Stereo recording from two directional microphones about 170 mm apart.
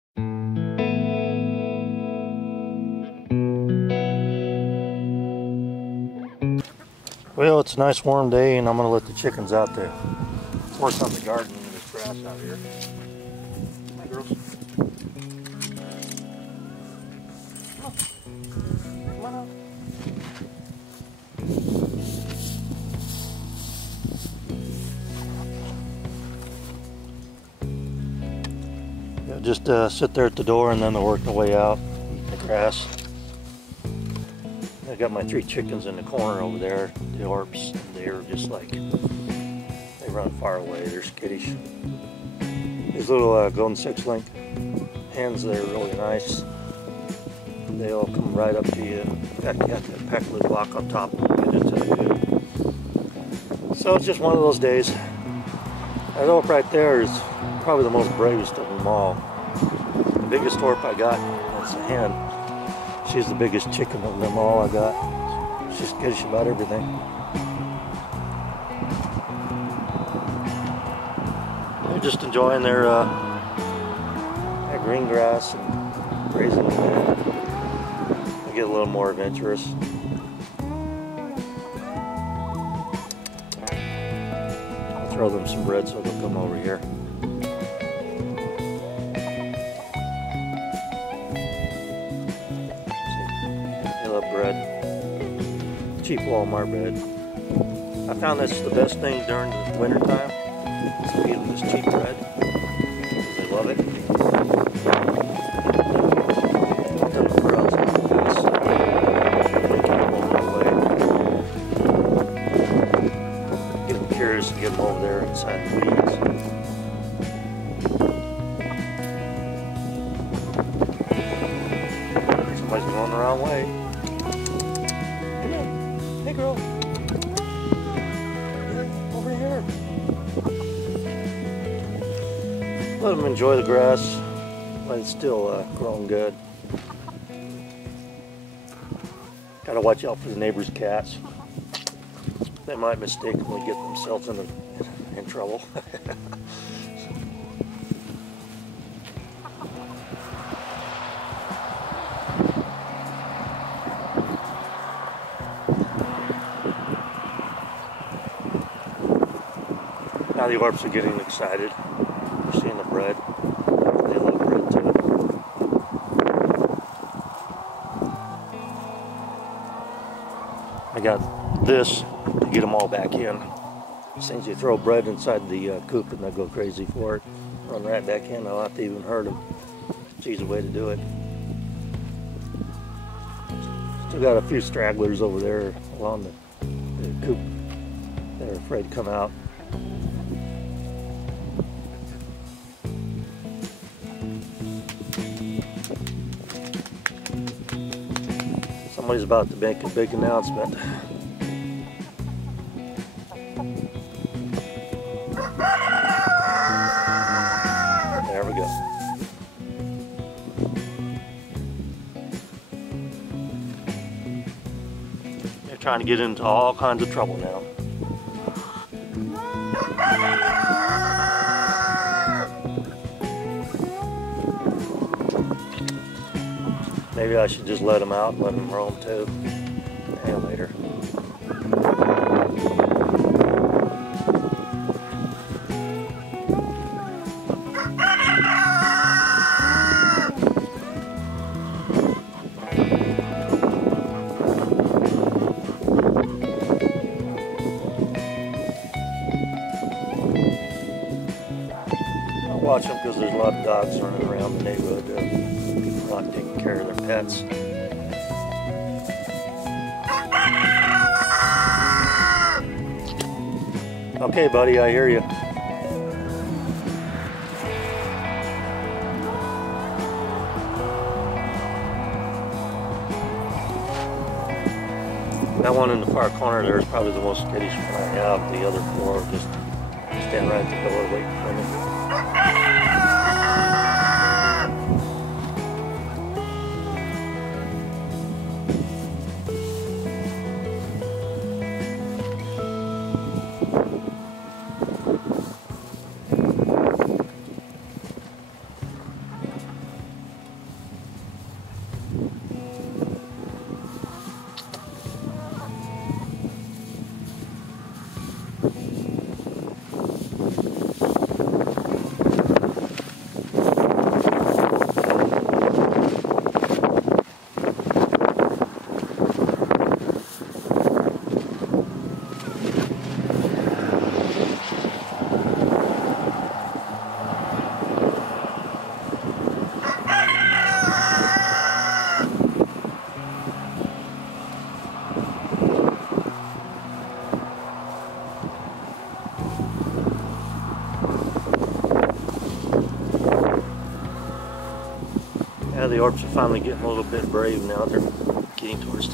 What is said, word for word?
Well, it's a nice warm day and I'm going to let the chickens out there work on the garden and this grass out here. Hi, girls. Come on. Come on out. Yeah, just uh, sit there at the door and then they'll work their way out, eat the grass. I got my three chickens in the corner over there, the Orps. They're just like, they run far away, they're skittish. These little uh, golden six link hens, they're really nice. They'll come right up to you. In fact, you have to peck a little block on top of them to get into the coop. So it's just one of those days. That Orp right there is probably the most bravest of them all. The biggest Orp I got is a hen. She's the biggest chicken of them all I got. She's skittish about everything. They're just enjoying their, uh, their green grass and grazing there. They get a little more adventurous. I'll throw them some bread so they'll come over here. Bread, cheap Walmart bread. I found that's the best thing during the winter time. Is to feed them this cheap bread because they love it. Then the browse get them curious and get them over there inside the weeds. Somebody's going the wrong way. Hey girl, over here. Let them enjoy the grass, but it's still uh, growing good. Gotta watch out for the neighbor's cats. They might mistakenly get themselves in, a, in trouble. Now the Orps are getting excited. They're seeing the bread. They love bread too. I got this to get them all back in. As soon as you throw bread inside the uh, coop and they'll go crazy for it. Run right back in, I'll have to even hurt them. It's an easy way to do it. Still got a few stragglers over there along the, the coop. They're afraid to come out. Somebody's about to make a big announcement. There we go. They're trying to get into all kinds of trouble now. Maybe I should just let them out and let them roam too. And later. I'll watch them because there's a lot of dogs running around the neighborhood. Uh, people not taking care of their pets. Okay, buddy, I hear you. That one in the far corner there is probably the most skittish one I have. The other four just stand right at the door waiting for me. Yeah, the Orps are finally getting a little bit brave now. They're getting towards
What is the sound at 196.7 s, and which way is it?
Music, 10° right (ahead or behind).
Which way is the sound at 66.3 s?
30° left (ahead or behind).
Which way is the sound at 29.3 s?
Centre (ahead or behind).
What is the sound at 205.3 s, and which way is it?
Crowing, 10° right (ahead or behind).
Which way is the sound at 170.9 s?
10° left (ahead or behind).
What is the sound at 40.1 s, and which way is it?
Speech, 15° left (ahead or behind).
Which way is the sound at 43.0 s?
15° left (ahead or behind).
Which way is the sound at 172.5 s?
10° left (ahead or behind).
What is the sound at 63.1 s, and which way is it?
Speech, 10° left (ahead or behind).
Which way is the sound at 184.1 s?
10° left (ahead or behind).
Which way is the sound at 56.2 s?
15° left (ahead or behind).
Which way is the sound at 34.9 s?
10° left (ahead or behind).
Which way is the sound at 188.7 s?
15° left (ahead or behind).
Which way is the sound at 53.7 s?
10° left (ahead or behind).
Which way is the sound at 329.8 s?
15° right (ahead or behind).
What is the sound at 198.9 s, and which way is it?
Speech, 10° left (ahead or behind).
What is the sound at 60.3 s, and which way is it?
Speech, 10° left (ahead or behind).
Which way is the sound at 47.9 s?
15° left (ahead or behind).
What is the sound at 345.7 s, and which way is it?
Speech, 10° left (ahead or behind).